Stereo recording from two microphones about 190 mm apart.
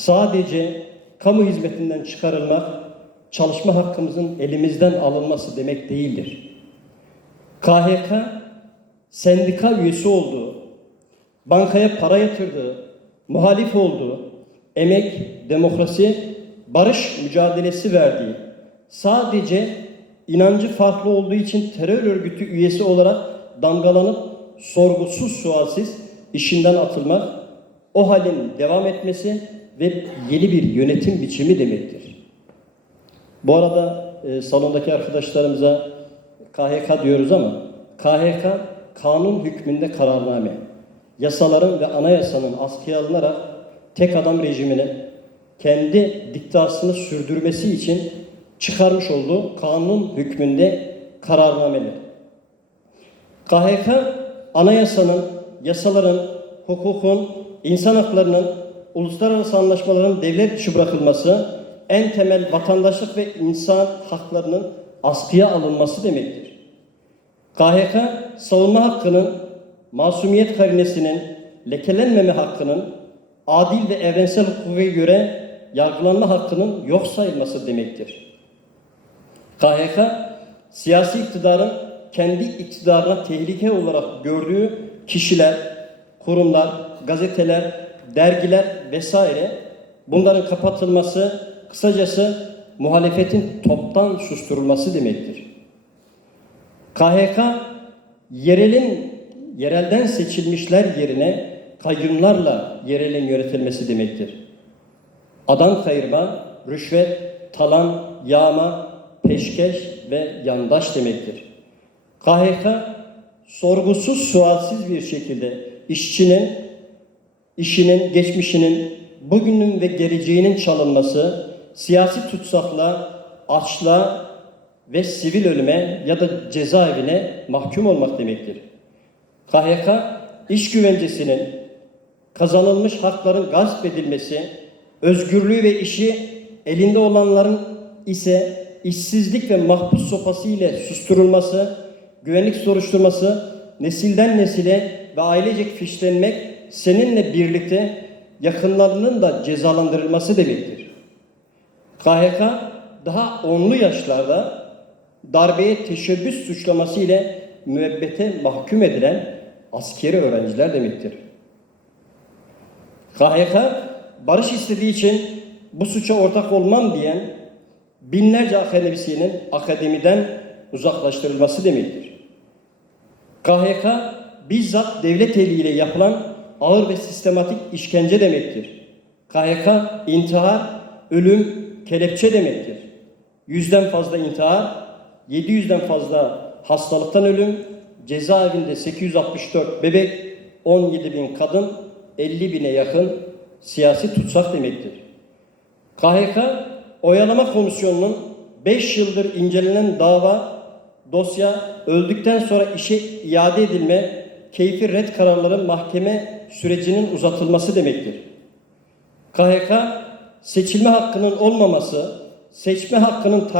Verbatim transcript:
Sadece kamu hizmetinden çıkarılmak, çalışma hakkımızın elimizden alınması demek değildir. K H K, sendika üyesi olduğu, bankaya para yatırdığı, muhalif olduğu, emek, demokrasi, barış mücadelesi verdiği, sadece inancı farklı olduğu için terör örgütü üyesi olarak damgalanıp sorgusuz sualsiz işinden atılmak, o halin devam etmesi ve yeni bir yönetim biçimi demektir. Bu arada e, salondaki arkadaşlarımıza K H K diyoruz ama K H K kanun hükmünde kararname, yasaların ve anayasanın askıya alınarak tek adam rejiminin kendi diktasını sürdürmesi için çıkarmış olduğu kanun hükmünde kararnamedir. K H K anayasanın, yasaların, hukukun, insan haklarının, uluslararası anlaşmaların devlet dışı bırakılması, en temel vatandaşlık ve insan haklarının askıya alınması demektir. K H K savunma hakkının, masumiyet karinesinin, lekelenmeme hakkının, adil ve evrensel hukuka göre yargılanma hakkının yok sayılması demektir. K H K siyasi iktidarın kendi iktidarına tehlike olarak gördüğü kişiler, kurumlar, gazeteler, dergiler vesaire, bunların kapatılması, kısacası muhalefetin toptan susturulması demektir. K H K yerelin, yerelden seçilmişler yerine kayyumlarla yerelin yönetilmesi demektir. Adam kayırma, rüşvet, talan, yağma, peşkeş ve yandaş demektir. K H K sorgusuz sualsiz bir şekilde işçinin, işinin, geçmişinin, bugünün ve geleceğinin çalınması, siyasi tutsaklığa, açlığa ve sivil ölüme ya da cezaevine mahkum olmak demektir. K H K iş güvencesinin, kazanılmış hakların gasp edilmesi, özgürlüğü ve işi elinde olanların ise işsizlik ve mahpus sopası ile susturulması, güvenlik soruşturması, nesilden nesile ve ailecek fişlenmek, seninle birlikte yakınlarının da cezalandırılması demektir. K H K daha onlu yaşlarda darbeye teşebbüs suçlaması ile müebbete mahkum edilen askeri öğrenciler demektir. K H K barış istediği için bu suça ortak olmam diyen binlerce akademisyenin akademiden uzaklaştırılması demektir. K H K bizzat devlet eliyle yapılan ağır ve sistematik işkence demektir. K H K intihar, ölüm, kelepçe demektir. Yüzden fazla intihar, yedi yüzden fazla hastalıktan ölüm, cezaevinde sekiz yüz altmış dört bebek, on yedi bin kadın, elli bine yakın siyasi tutsak demektir. K H K oyalama komisyonunun beş yıldır incelenen dava, dosya öldükten sonra işe iade edilme, keyfi red kararları mahkeme sürecinin uzatılması demektir. K H K seçilme hakkının olmaması, seçme hakkının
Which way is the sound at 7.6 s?
45° left (ahead or behind).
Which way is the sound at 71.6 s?
45° left (ahead or behind).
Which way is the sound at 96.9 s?
45° left (ahead or behind).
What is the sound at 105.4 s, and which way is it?
A man's voice, 45° left (ahead or behind).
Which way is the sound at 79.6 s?
45° left (ahead or behind).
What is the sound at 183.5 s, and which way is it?
A man's voice, 45° left (ahead or behind).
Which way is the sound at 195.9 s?
45° left (ahead or behind).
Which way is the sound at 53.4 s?
45° left (ahead or behind).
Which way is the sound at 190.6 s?
45° left (ahead or behind).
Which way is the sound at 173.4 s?
45° left (ahead or behind).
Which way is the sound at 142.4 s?
45° left (ahead or behind).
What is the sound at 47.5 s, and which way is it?
A man's voice, 45° left (ahead or behind).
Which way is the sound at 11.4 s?
45° left (ahead or behind).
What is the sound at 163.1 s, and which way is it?
A man's voice, 45° left (ahead or behind).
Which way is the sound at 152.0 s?
45° left (ahead or behind).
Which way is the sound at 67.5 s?
45° left (ahead or behind).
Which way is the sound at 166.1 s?
45° left (ahead or behind).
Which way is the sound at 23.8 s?
45° left (ahead or behind).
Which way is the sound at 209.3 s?
45° left (ahead or behind).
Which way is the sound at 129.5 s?
45° left (ahead or behind).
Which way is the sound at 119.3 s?
45° left (ahead or behind).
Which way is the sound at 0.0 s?
45° left (ahead or behind).